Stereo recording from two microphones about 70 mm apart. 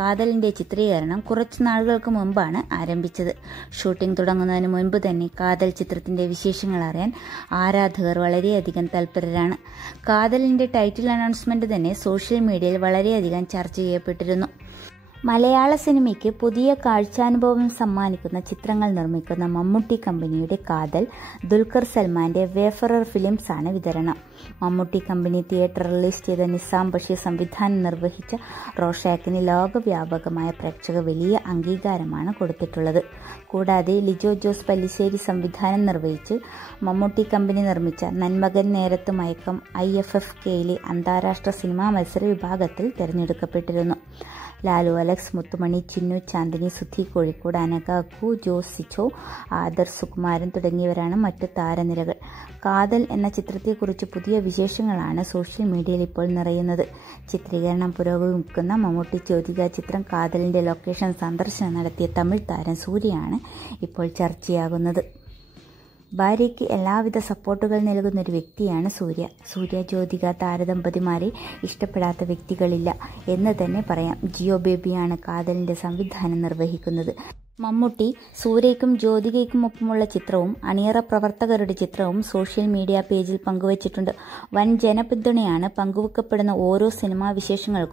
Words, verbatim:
കാതലിന്റെ ചിത്രീകരണം കുറച്ചു നാളുകൾക്ക് മുമ്പാണ് ആരംഭിച്ചത്. ഷൂട്ടിംഗ് തുടങ്ങുന്നതിന് മുൻപ് തന്നെ കാതൽ ചിത്രത്തിന്റെ വിശേഷങ്ങൾ അറിയാൻ ആരാധകർ വളരെയധികം തൽപരരാണ്. കാതലിന്റെ ടൈറ്റിൽ അനൗൺസ്മെന്റ് തന്നെ സോഷ്യൽ മീഡിയയിൽ വളരെയധികം ചർച്ച ചെയ്യപ്പെട്ടിരുന്നു. മലയാള സിനിമയ്ക്ക് പുതിയ കാഴ്ചാനുഭവം സമ്മാനിക്കുന്ന ചിത്രങ്ങൾ നിർമ്മിക്കുന്ന മമ്മൂട്ടി കമ്പനിയുടെ കാതൽ ദുൽഖർ സൽമാന്റെ വേഫറർ ഫിലിംസ് ആണ് വിതരണം. മമ്മൂട്ടി കമ്പനി തിയേറ്റർ റിലീസ് ചെയ്ത നിസാം ബഷീർ സംവിധാനം നിർവഹിച്ച റോഷാക്കിന് ലോകവ്യാപകമായ പ്രേക്ഷക വലിയ അംഗീകാരമാണ് കൊടുത്തിട്ടുള്ളത്. കൂടാതെ ലിജോ ജോസ് പല്ലിശ്ശേരി സംവിധാനം നിർവഹിച്ച് മമ്മൂട്ടി കമ്പനി നിർമ്മിച്ച നന്മകൻ നേരത്ത് മയക്കം ഐ എഫ് എഫ് കെയിലെ അന്താരാഷ്ട്ര സിനിമാ മത്സര വിഭാഗത്തിൽ തിരഞ്ഞെടുക്കപ്പെട്ടിരുന്നു. ലാലു അലക്സ്, മുത്തുമണി, ചിന്നു, ചാന്ദിനി, സുധി കോഴിക്കോട്, അനഘ, കു, ജോസ് സിച്ചോ, ആദർ സുകുമാരൻ തുടങ്ങിയവരാണ് മറ്റു താരനിരകൾ. കാതൽ എന്ന ചിത്രത്തെക്കുറിച്ച് പുതിയ വിശേഷങ്ങളാണ് സോഷ്യൽ മീഡിയയിൽ ഇപ്പോൾ നിറയുന്നത്. ചിത്രീകരണം പുരോഗമിക്കുന്ന മമ്മൂട്ടി ജ്യോതിക ചിത്രം കാതലിന്റെ ലൊക്കേഷൻ സന്ദർശനം നടത്തിയ തമിഴ് താരം സൂര്യയാണ് ഇപ്പോൾ ചർച്ചയാകുന്നത്. ഭാര്യയ്ക്ക് എല്ലാവിധ സപ്പോർട്ടുകൾ നൽകുന്നൊരു വ്യക്തിയാണ് സൂര്യ. സൂര്യ ജ്യോതിക താരദമ്പതിമാരെ ഇഷ്ടപ്പെടാത്ത വ്യക്തികളില്ല എന്ന് തന്നെ പറയാം. ജിയോ ബേബിയാണ് കാതലിന്റെ സംവിധാനം നിർവഹിക്കുന്നത്. മമ്മൂട്ടി സൂര്യയ്ക്കും ജ്യോതികയ്ക്കും ഒപ്പമുള്ള ചിത്രവും അണിയറ പ്രവർത്തകരുടെ ചിത്രവും സോഷ്യൽ മീഡിയ പേജിൽ പങ്കുവച്ചിട്ടുണ്ട്. വൻ ജനപിന്തുണയാണ് പങ്കുവെക്കപ്പെടുന്ന ഓരോ സിനിമാ വിശേഷങ്ങൾക്കും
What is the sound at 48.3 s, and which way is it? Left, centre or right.
A woman's voice, right.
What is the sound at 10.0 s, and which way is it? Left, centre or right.
A woman's voice, right.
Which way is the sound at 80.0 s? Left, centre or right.
Right.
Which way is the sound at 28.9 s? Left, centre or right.
Right.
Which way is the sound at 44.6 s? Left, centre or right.
Right.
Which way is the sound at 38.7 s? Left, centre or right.
Right.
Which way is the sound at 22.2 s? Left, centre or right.
Right.